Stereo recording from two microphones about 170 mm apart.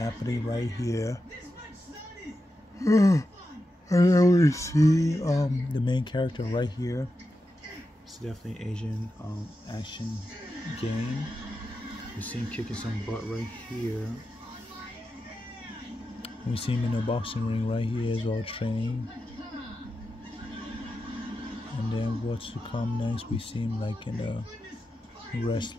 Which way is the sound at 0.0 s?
20° left (ahead or behind).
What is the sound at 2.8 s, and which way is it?
Speech, 20° left (ahead or behind).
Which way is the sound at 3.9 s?
20° left (ahead or behind).